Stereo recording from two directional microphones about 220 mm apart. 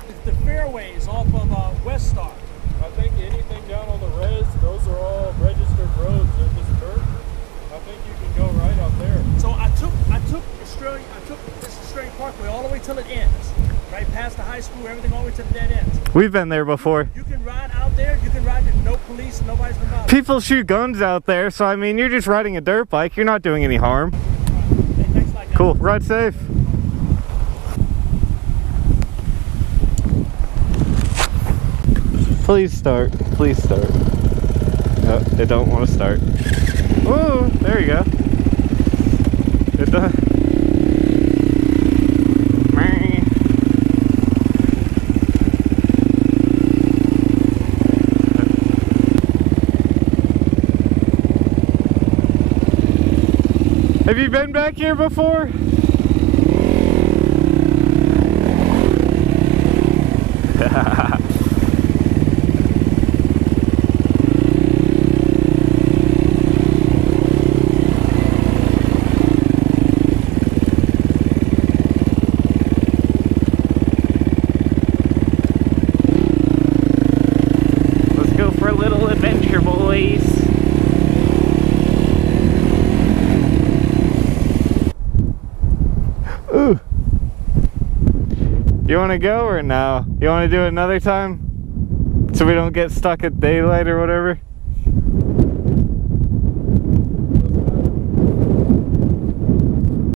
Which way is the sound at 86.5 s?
20° right (ahead or behind).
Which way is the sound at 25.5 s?
15° right (ahead or behind).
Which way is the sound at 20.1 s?
10° right (ahead or behind).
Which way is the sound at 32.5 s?
10° right (ahead or behind).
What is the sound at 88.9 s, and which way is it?
Speech, 10° right (ahead or behind).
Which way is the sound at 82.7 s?
15° right (ahead or behind).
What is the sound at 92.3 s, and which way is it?
Speech, 10° right (ahead or behind).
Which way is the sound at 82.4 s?
30° right (ahead or behind).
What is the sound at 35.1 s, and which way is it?
Speech, 25° right (ahead or behind).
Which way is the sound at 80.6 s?
20° right (ahead or behind).